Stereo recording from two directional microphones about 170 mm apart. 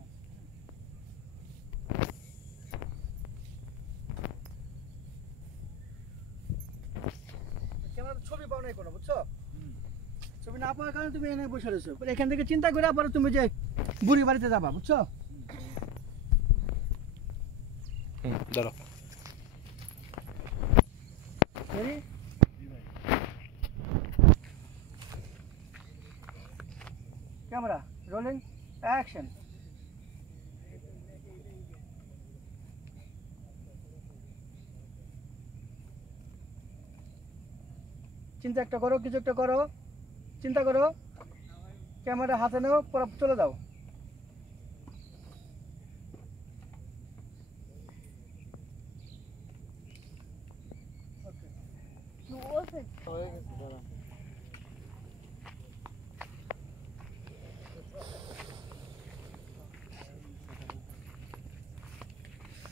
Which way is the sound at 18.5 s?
15° left (ahead or behind).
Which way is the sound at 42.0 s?
15° right (ahead or behind).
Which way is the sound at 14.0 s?
85° right.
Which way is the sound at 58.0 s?
30° right (ahead or behind).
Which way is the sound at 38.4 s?
20° right (ahead or behind).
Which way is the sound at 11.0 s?
Centre (ahead or behind).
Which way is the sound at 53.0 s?
30° left (ahead or behind).